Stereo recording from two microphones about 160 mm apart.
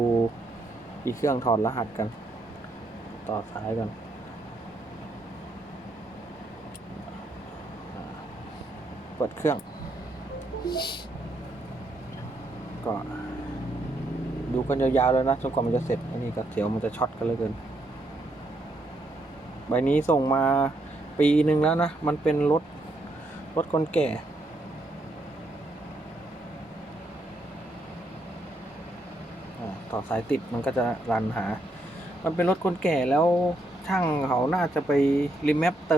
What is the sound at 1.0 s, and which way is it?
Speech, 20° left (ahead or behind).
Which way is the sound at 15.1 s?
35° left (ahead or behind).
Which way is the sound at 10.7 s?
30° left (ahead or behind).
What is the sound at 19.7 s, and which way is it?
Speech, 10° left (ahead or behind).